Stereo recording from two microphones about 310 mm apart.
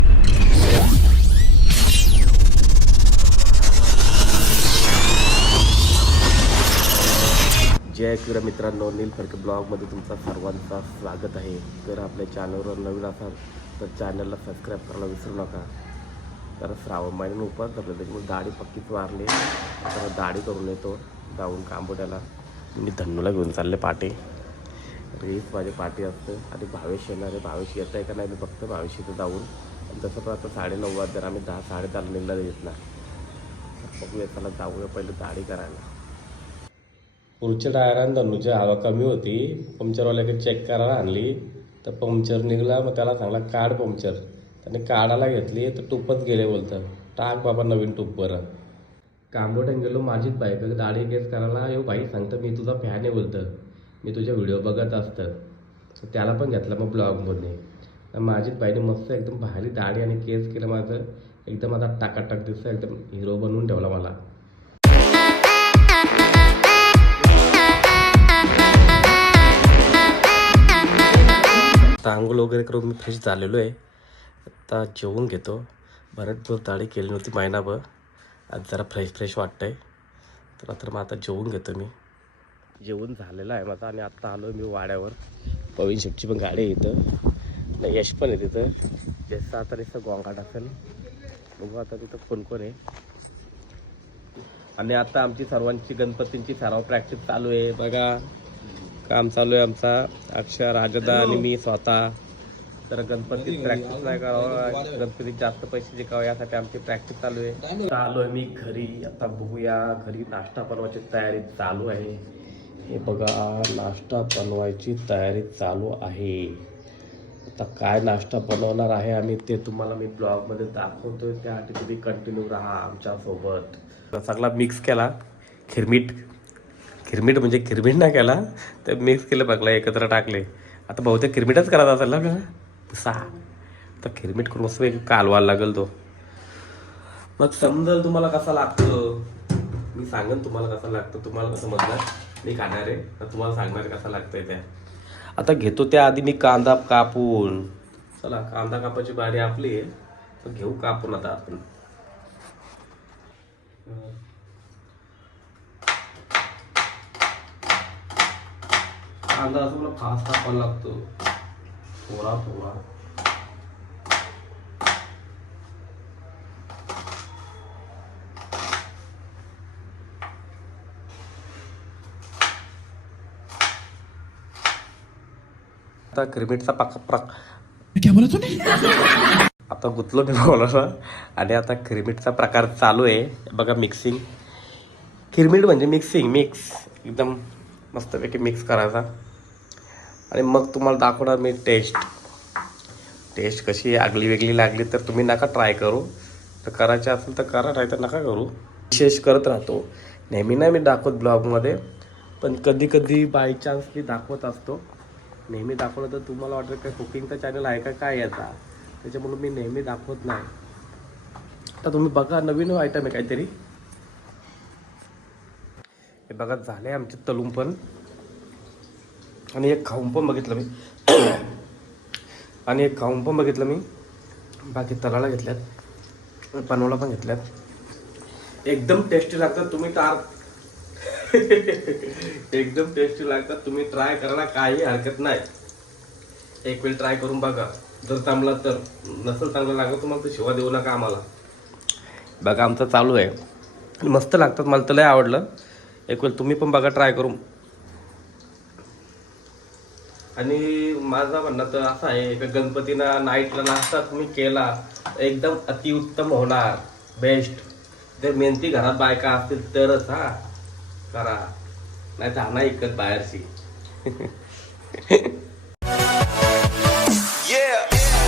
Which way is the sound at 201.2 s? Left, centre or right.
Centre.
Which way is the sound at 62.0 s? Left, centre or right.
Centre.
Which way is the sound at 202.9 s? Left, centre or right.
Left.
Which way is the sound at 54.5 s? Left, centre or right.
Right.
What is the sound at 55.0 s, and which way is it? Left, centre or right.
A man's voice, centre.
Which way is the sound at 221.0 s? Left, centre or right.
Centre.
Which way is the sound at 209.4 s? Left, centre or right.
Centre.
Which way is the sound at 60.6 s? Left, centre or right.
Right.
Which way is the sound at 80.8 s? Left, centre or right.
Centre.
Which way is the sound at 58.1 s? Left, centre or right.
Right.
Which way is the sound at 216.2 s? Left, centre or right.
Centre.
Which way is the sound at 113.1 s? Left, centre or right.
Right.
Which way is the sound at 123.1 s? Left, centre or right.
Right.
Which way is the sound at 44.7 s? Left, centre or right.
Centre.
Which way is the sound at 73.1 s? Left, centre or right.
Centre.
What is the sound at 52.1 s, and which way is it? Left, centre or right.
A man's voice, right.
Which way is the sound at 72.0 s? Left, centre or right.
Centre.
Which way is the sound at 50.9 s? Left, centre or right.
Centre.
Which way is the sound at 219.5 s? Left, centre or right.
Centre.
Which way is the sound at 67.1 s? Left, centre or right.
Centre.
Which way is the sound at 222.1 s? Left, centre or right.
Centre.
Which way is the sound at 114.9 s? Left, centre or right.
Centre.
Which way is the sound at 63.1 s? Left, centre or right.
Right.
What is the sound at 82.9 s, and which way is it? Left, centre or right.
Speech, right.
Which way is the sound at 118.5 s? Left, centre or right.
Right.